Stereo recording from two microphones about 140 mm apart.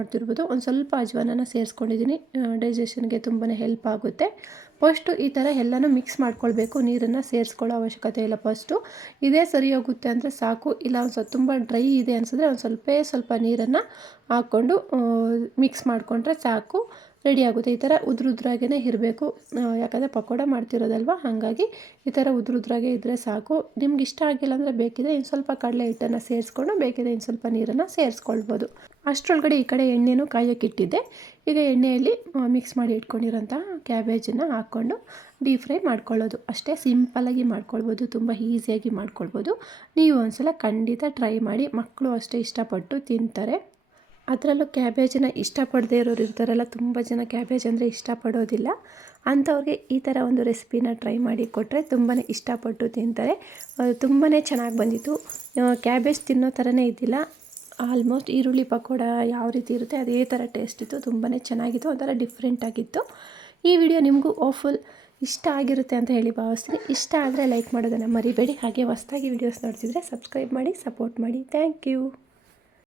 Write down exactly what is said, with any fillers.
ನೋಡ್ತಿರ್ಬೋದು ಒಂದು ಸ್ವಲ್ಪ ಅಜ್ವಾನನ ಸೇರಿಸ್ಕೊಂಡಿದ್ದೀನಿ. ಡೈಜೆಷನ್ಗೆ ತುಂಬಾ ಹೆಲ್ಪ್ ಆಗುತ್ತೆ. ಫಸ್ಟು ಈ ಥರ ಎಲ್ಲನೂ ಮಿಕ್ಸ್ ಮಾಡ್ಕೊಳ್ಬೇಕು. ನೀರನ್ನು ಸೇರಿಸ್ಕೊಳ್ಳೋ ಅವಶ್ಯಕತೆ ಇಲ್ಲ. ಫಸ್ಟು ಇದೇ ಸರಿ ಹೋಗುತ್ತೆ ಅಂದರೆ ಸಾಕು. ಇಲ್ಲ ಒಂದು ಸ್ವಲ್ಪ ತುಂಬ ಡ್ರೈ ಇದೆ ಅನಿಸಿದ್ರೆ ಒಂದು ಸ್ವಲ್ಪ ಸ್ವಲ್ಪ ನೀರನ್ನು ಹಾಕ್ಕೊಂಡು ಮಿಕ್ಸ್ ಮಾಡಿಕೊಂಡ್ರೆ ಸಾಕು, ರೆಡಿ ಆಗುತ್ತೆ. ಈ ಥರ ಉದ್ರ ಉದ್ರಾಗೇ ಇರಬೇಕು, ಯಾಕಂದರೆ ಪಕೋಡ ಮಾಡ್ತಿರೋದಲ್ವ, ಹಾಗಾಗಿ ಈ ಥರ ಉದ್ರ ಉದ್ರಾಗೆ ಇದ್ದರೆ ಸಾಕು. ನಿಮ್ಗೆ ಇಷ್ಟ ಆಗಿಲ್ಲ ಅಂದರೆ ಬೇಕಿದ್ರೆ ಇನ್ನು ಸ್ವಲ್ಪ ಕಡಲೆ ಹಿಟ್ಟನ್ನು ಸೇರಿಸ್ಕೊಂಡು ಬೇಕಿದ್ರೆ ಇನ್ನು ಸ್ವಲ್ಪ ನೀರನ್ನು ಸೇರಿಸ್ಕೊಳ್ಬೋದು. ಅಷ್ಟರೊಳಗಡೆ ಈ ಕಡೆ ಎಣ್ಣೆನೂ ಕಾಯೋಕ್ಕಿಟ್ಟಿದ್ದೆ. ಈಗ ಎಣ್ಣೆಯಲ್ಲಿ ಮಿಕ್ಸ್ ಮಾಡಿ ಇಟ್ಕೊಂಡಿರೋಂಥ ಕ್ಯಾಬೇಜನ್ನು ಹಾಕ್ಕೊಂಡು ಡೀಪ್ ಫ್ರೈ ಮಾಡ್ಕೊಳ್ಳೋದು ಅಷ್ಟೇ. ಸಿಂಪಲ್ಲಾಗಿ ಮಾಡ್ಕೊಳ್ಬೋದು, ತುಂಬ ಈಸಿಯಾಗಿ ಮಾಡ್ಕೊಳ್ಬೋದು. ನೀವು ಒಂದ್ಸಲ ಖಂಡಿತ ಟ್ರೈ ಮಾಡಿ. ಮಕ್ಕಳು ಅಷ್ಟೇ ಇಷ್ಟಪಟ್ಟು ತಿಂತಾರೆ. ಅದರಲ್ಲೂ ಕ್ಯಾಬೇಜನ್ನು ಇಷ್ಟಪಡದೇ ಇರೋರು ಇರ್ತಾರಲ್ಲ, ತುಂಬ ಜನ ಕ್ಯಾಬೇಜ್ ಅಂದರೆ ಇಷ್ಟಪಡೋದಿಲ್ಲ. ಅಂಥವ್ರಿಗೆ ಈ ಥರ ಒಂದು ರೆಸಿಪಿನ ಟ್ರೈ ಮಾಡಿ ಕೊಟ್ಟರೆ ತುಂಬಾ ಇಷ್ಟಪಟ್ಟು ತಿಂತಾರೆ. ತುಂಬಾ ಚೆನ್ನಾಗಿ ಬಂದಿತ್ತು. ಕ್ಯಾಬೇಜ್ ತಿನ್ನೋ ಥರನೇ ಇದ್ದಿಲ್ಲ. ಆಲ್ಮೋಸ್ಟ್ ಈರುಳ್ಳಿ ಪಕೋಡ ಯಾವ ರೀತಿ ಇರುತ್ತೆ ಅದೇ ಥರ ಟೇಸ್ಟ್ ಇತ್ತು. ತುಂಬಾ ಚೆನ್ನಾಗಿತ್ತು, ಒಂಥರ ಡಿಫ್ರೆಂಟಾಗಿತ್ತು. ಈ ವಿಡಿಯೋ ನಿಮಗೂ ಫುಲ್ ಇಷ್ಟ ಆಗಿರುತ್ತೆ ಅಂತ ಹೇಳಿ ಭಾವಿಸ್ತೀನಿ. ಇಷ್ಟ ಆದರೆ ಲೈಕ್ ಮಾಡೋದನ್ನು ಮರಿಬೇಡಿ. ಹಾಗೆ ಹೊಸದಾಗಿ ವೀಡಿಯೋಸ್ ನೋಡ್ತಿದ್ರೆ ಸಬ್ಸ್ಕ್ರೈಬ್ ಮಾಡಿ, ಸಪೋರ್ಟ್ ಮಾಡಿ. Thank you.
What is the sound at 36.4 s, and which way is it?
A woman's voice, 25° right (ahead or behind).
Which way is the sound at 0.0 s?
25° right (ahead or behind).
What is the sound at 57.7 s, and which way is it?
Speech, 40° right (ahead or behind).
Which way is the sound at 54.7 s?
15° right (ahead or behind).